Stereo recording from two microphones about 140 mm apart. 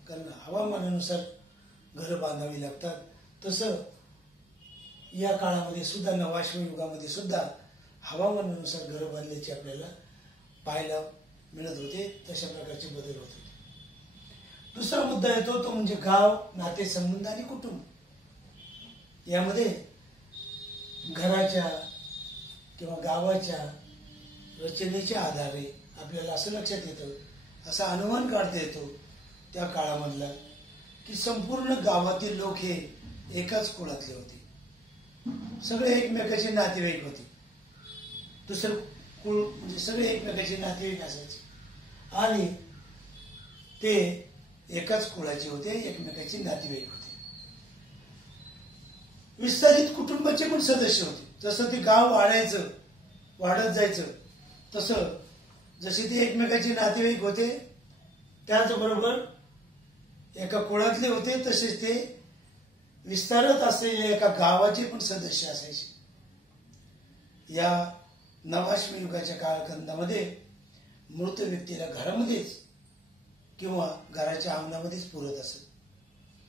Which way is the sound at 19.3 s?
25° left (ahead or behind).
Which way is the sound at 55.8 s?
25° left (ahead or behind).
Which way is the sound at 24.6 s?
15° left (ahead or behind).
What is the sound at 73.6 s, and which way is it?
A man's voice, 25° left (ahead or behind).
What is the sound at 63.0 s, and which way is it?
A man's voice, 25° left (ahead or behind).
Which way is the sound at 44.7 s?
20° left (ahead or behind).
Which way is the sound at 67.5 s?
25° left (ahead or behind).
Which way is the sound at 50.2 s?
30° left (ahead or behind).